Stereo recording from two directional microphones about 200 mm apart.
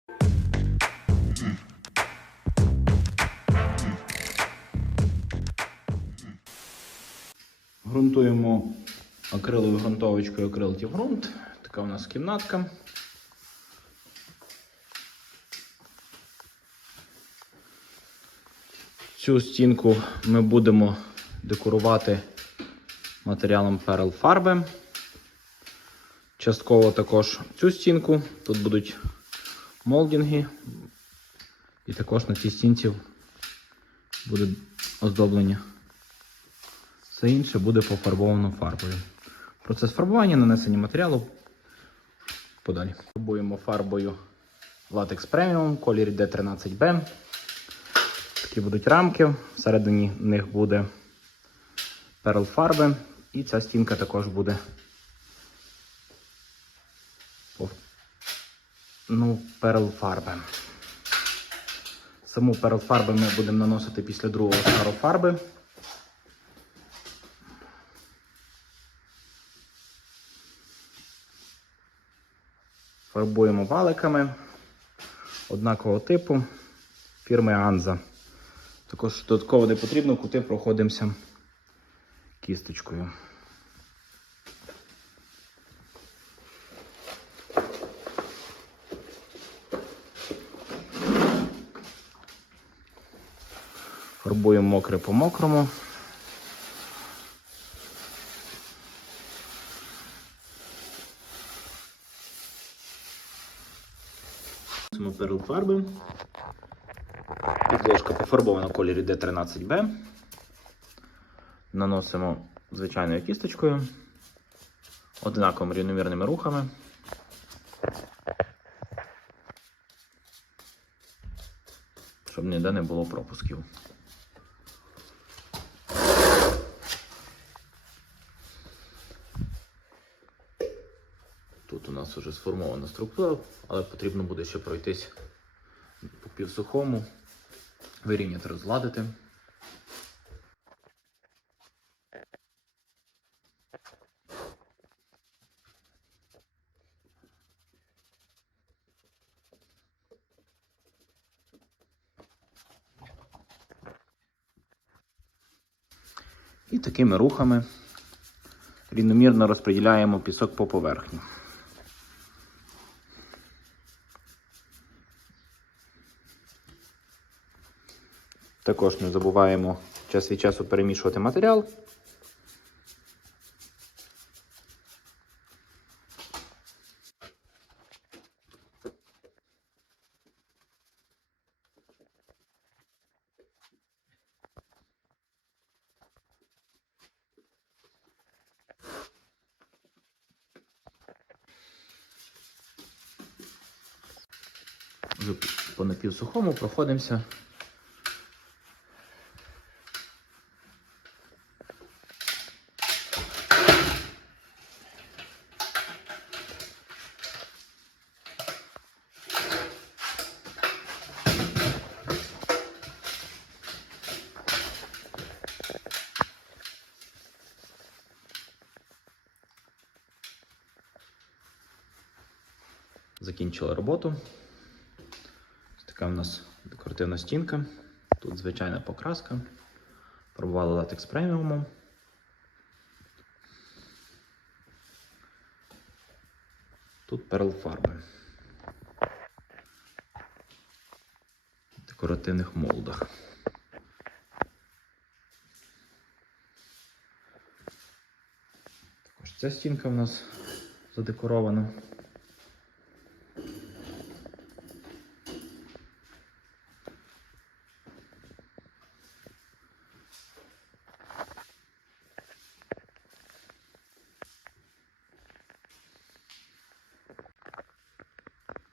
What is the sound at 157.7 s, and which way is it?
Shuffling cards, centre (ahead or behind).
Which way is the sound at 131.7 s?
10° right (ahead or behind).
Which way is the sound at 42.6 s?
5° right (ahead or behind).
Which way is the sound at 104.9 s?
Centre (ahead or behind).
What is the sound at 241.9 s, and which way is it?
Speech, 5° right (ahead or behind).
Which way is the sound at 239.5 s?
40° left (ahead or behind).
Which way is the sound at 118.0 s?
35° left (ahead or behind).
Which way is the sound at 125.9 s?
Centre (ahead or behind).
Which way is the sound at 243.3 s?
45° left (ahead or behind).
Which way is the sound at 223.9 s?
Centre (ahead or behind).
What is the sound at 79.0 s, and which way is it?
Speech, 25° right (ahead or behind).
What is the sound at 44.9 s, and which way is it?
Speech, centre (ahead or behind).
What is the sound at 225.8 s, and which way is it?
Speech, 5° right (ahead or behind).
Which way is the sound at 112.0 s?
10° right (ahead or behind).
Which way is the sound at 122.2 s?
10° right (ahead or behind).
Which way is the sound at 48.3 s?
Centre (ahead or behind).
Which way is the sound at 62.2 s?
10° right (ahead or behind).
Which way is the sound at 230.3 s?
Centre (ahead or behind).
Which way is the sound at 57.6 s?
5° right (ahead or behind).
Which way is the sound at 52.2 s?
10° right (ahead or behind).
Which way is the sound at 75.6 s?
10° right (ahead or behind).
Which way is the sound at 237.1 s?
5° right (ahead or behind).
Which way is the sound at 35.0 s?
5° right (ahead or behind).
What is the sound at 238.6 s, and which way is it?
Walk, 35° left (ahead or behind).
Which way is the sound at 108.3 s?
5° right (ahead or behind).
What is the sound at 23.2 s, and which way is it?
Speech, 5° right (ahead or behind).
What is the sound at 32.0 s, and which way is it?
Speech, 5° right (ahead or behind).